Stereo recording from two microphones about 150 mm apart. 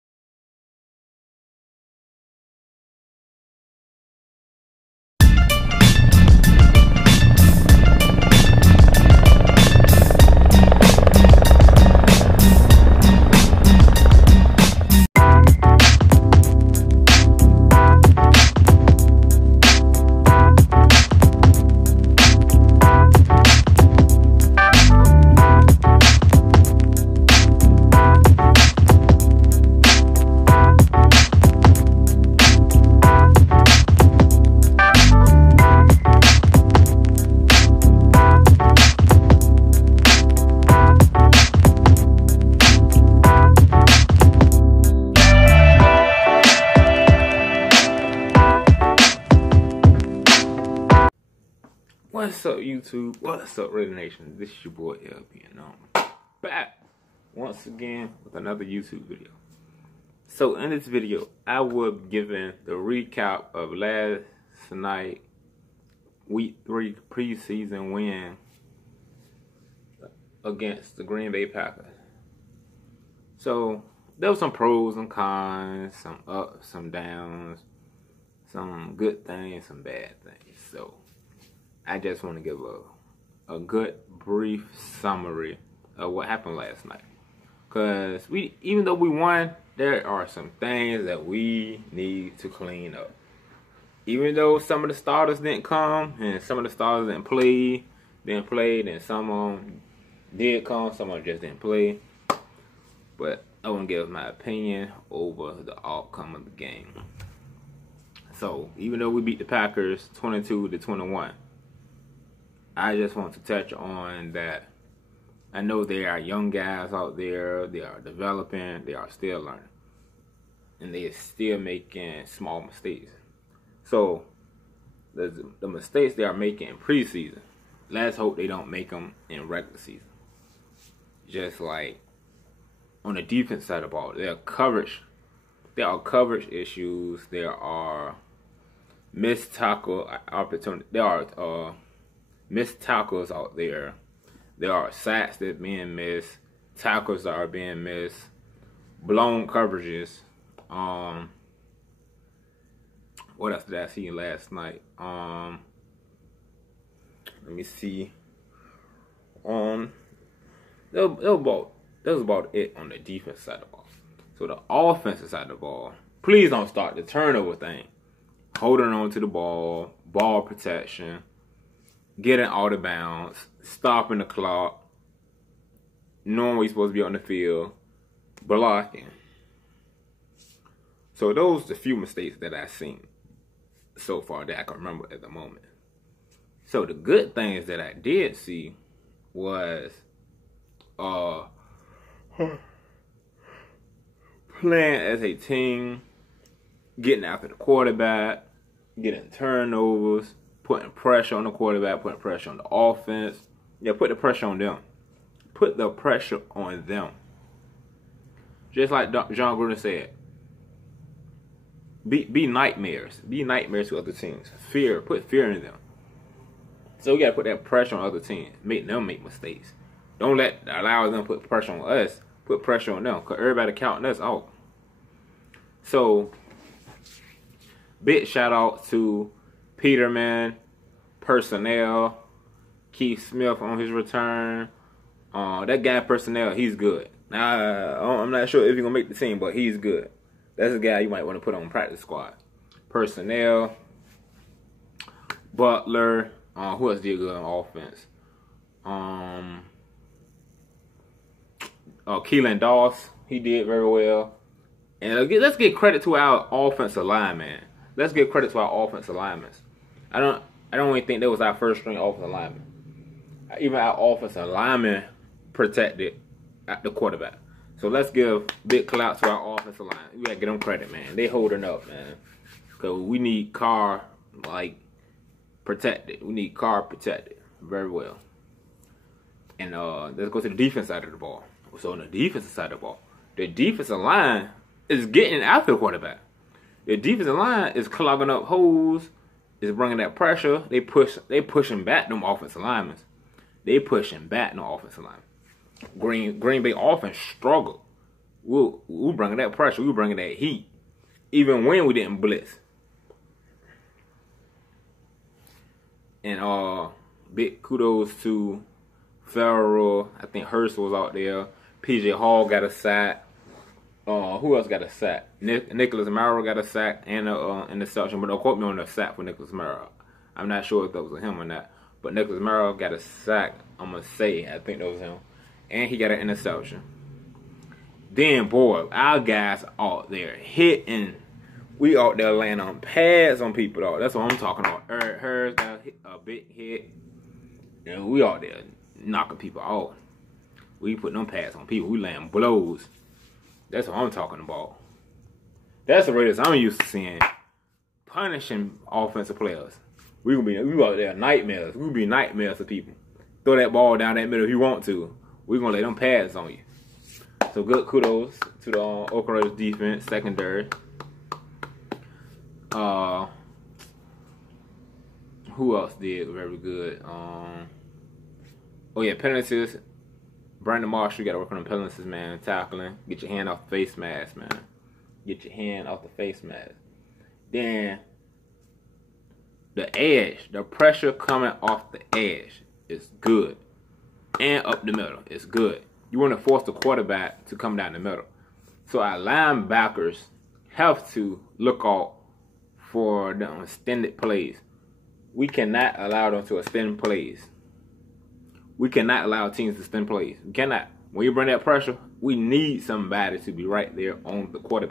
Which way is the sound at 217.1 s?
15° left (ahead or behind).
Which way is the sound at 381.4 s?
Centre (ahead or behind).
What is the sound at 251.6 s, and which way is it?
Speech, 5° left (ahead or behind).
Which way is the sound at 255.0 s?
Centre (ahead or behind).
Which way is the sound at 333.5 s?
5° left (ahead or behind).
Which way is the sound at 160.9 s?
5° left (ahead or behind).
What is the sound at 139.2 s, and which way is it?
Speech, centre (ahead or behind).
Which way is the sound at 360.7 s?
15° left (ahead or behind).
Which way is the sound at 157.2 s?
5° left (ahead or behind).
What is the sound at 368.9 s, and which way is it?
Speech, centre (ahead or behind).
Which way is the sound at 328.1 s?
5° left (ahead or behind).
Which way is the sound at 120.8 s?
Centre (ahead or behind).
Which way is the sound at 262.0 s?
10° left (ahead or behind).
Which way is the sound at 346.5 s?
Centre (ahead or behind).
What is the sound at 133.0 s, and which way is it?
Speech, 5° left (ahead or behind).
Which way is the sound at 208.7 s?
5° left (ahead or behind).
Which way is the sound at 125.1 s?
5° left (ahead or behind).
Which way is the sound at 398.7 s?
5° left (ahead or behind).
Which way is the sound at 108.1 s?
5° left (ahead or behind).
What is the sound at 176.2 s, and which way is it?
Speech, 5° left (ahead or behind).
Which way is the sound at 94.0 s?
5° left (ahead or behind).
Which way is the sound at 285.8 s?
Centre (ahead or behind).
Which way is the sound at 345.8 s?
15° left (ahead or behind).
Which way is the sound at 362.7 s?
5° left (ahead or behind).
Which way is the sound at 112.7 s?
5° left (ahead or behind).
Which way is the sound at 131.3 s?
Centre (ahead or behind).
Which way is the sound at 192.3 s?
Centre (ahead or behind).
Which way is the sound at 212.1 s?
5° left (ahead or behind).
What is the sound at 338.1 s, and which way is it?
Speech, 5° left (ahead or behind).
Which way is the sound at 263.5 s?
15° left (ahead or behind).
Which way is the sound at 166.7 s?
10° left (ahead or behind).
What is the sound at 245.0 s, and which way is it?
Speech, 10° left (ahead or behind).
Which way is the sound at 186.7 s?
5° left (ahead or behind).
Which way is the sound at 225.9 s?
5° left (ahead or behind).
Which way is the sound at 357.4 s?
15° left (ahead or behind).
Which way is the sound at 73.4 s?
5° left (ahead or behind).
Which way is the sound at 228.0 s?
5° left (ahead or behind).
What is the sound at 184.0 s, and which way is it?
Speech, 5° left (ahead or behind).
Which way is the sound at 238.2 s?
5° left (ahead or behind).